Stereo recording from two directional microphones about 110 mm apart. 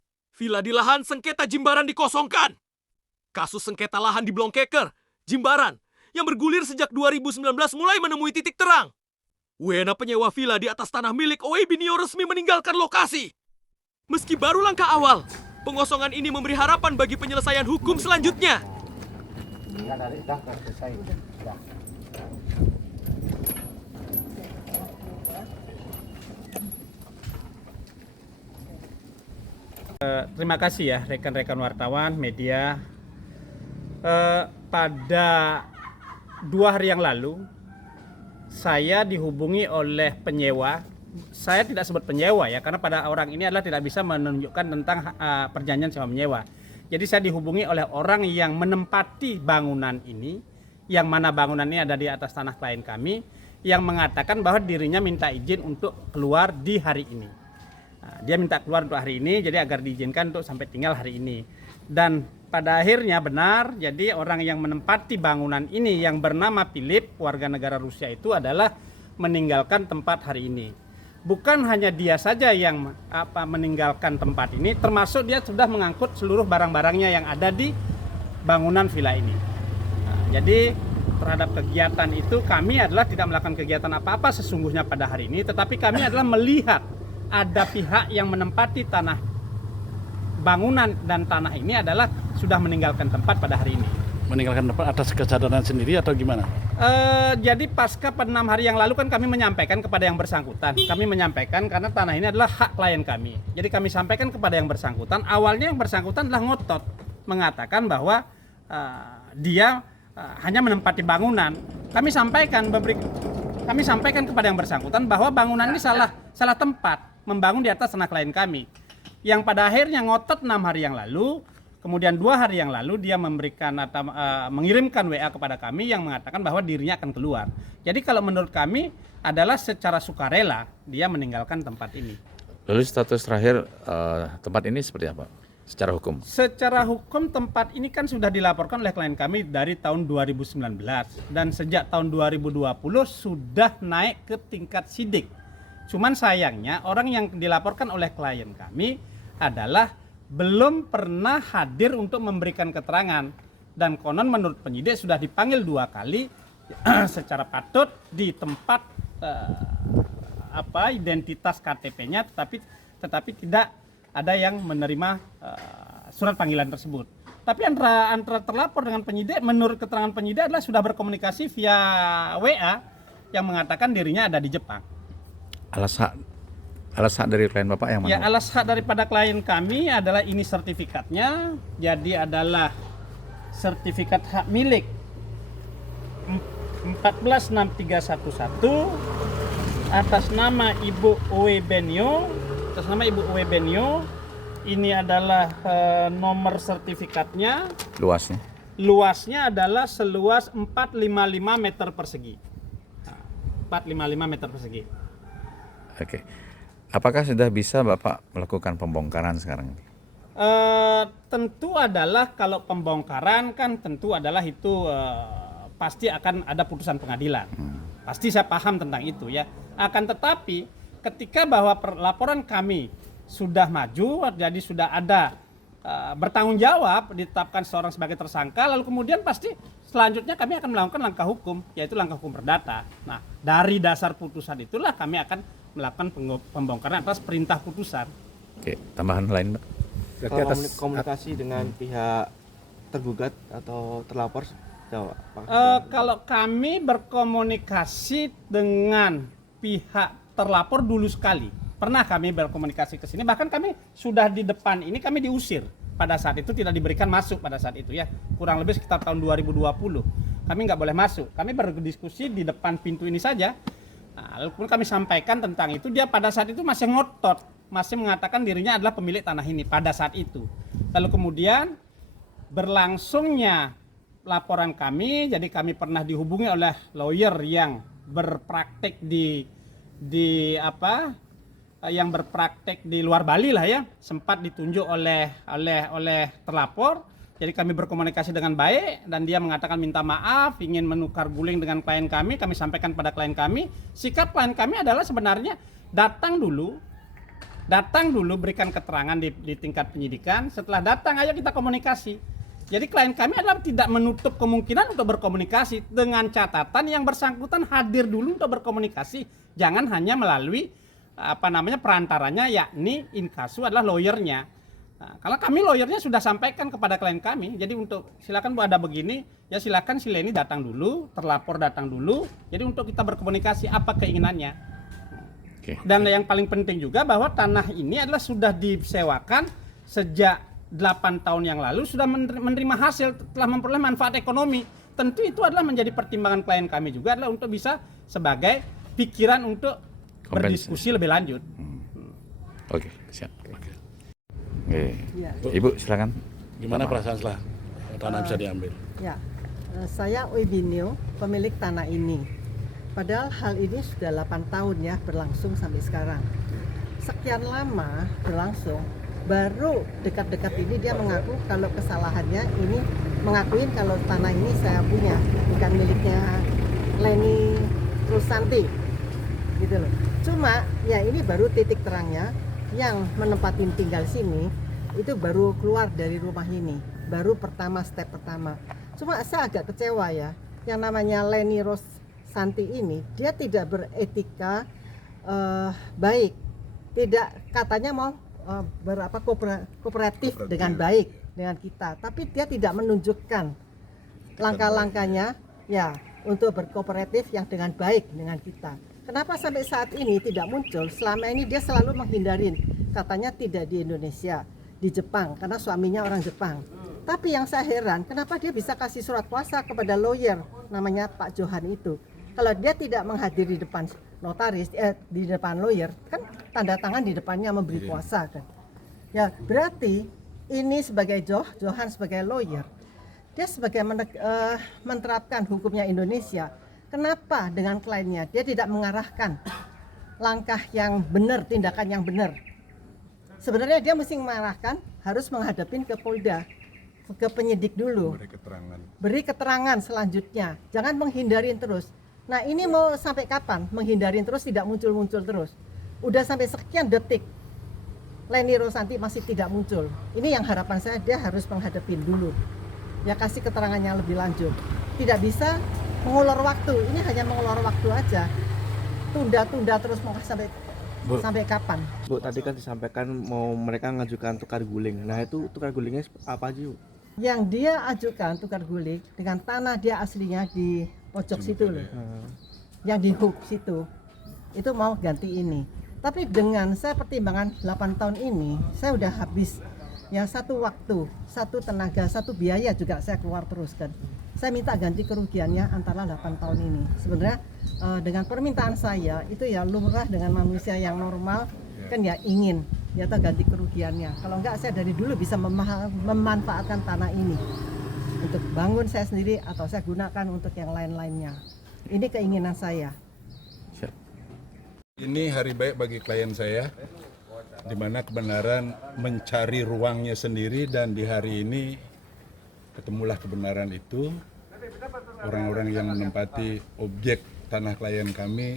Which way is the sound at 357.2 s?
45° left (ahead or behind).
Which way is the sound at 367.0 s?
40° left (ahead or behind).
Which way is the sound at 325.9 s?
45° left (ahead or behind).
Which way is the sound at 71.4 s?
40° left (ahead or behind).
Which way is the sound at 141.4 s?
45° left (ahead or behind).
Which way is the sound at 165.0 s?
40° left (ahead or behind).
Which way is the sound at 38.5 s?
40° left (ahead or behind).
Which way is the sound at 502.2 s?
35° left (ahead or behind).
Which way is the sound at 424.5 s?
35° left (ahead or behind).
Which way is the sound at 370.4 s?
35° left (ahead or behind).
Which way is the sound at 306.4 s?
45° left (ahead or behind).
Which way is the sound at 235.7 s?
50° left (ahead or behind).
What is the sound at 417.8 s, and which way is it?
A woman's voice, 30° left (ahead or behind).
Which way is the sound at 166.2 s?
40° left (ahead or behind).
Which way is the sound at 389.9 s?
40° left (ahead or behind).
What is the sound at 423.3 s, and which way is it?
A woman's voice, 35° left (ahead or behind).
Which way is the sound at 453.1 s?
40° left (ahead or behind).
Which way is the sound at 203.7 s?
45° left (ahead or behind).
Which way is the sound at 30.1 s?
35° left (ahead or behind).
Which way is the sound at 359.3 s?
40° left (ahead or behind).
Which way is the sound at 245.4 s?
50° left (ahead or behind).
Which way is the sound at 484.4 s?
35° left (ahead or behind).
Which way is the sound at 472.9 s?
35° left (ahead or behind).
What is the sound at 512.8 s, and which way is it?
A man's voice, 45° left (ahead or behind).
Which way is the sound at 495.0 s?
25° left (ahead or behind).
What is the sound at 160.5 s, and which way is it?
Speech, 40° left (ahead or behind).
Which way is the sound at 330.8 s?
40° left (ahead or behind).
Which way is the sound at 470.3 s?
25° left (ahead or behind).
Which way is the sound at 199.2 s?
35° left (ahead or behind).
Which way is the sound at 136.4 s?
50° left (ahead or behind).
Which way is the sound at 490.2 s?
30° left (ahead or behind).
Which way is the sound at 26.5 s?
65° right (ahead or behind).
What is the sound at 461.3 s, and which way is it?
A woman's voice, 40° left (ahead or behind).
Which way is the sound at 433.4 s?
40° left (ahead or behind).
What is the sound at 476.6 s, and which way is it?
A woman's voice, 40° left (ahead or behind).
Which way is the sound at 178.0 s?
40° left (ahead or behind).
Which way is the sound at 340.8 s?
40° left (ahead or behind).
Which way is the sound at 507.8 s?
40° left (ahead or behind).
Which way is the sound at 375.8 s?
35° left (ahead or behind).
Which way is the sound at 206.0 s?
15° left (ahead or behind).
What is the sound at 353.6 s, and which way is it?
Speech, 40° left (ahead or behind).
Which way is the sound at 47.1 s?
40° left (ahead or behind).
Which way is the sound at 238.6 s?
15° left (ahead or behind).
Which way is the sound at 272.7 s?
50° left (ahead or behind).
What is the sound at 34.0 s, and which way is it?
Speech, 35° left (ahead or behind).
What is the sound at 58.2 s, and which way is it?
Speech, 40° left (ahead or behind).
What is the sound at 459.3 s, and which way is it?
A woman's voice, 40° left (ahead or behind).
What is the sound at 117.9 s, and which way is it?
A man's voice, 40° left (ahead or behind).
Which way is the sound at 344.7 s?
15° left (ahead or behind).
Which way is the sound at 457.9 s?
35° left (ahead or behind).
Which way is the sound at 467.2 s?
30° left (ahead or behind).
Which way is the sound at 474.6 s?
40° left (ahead or behind).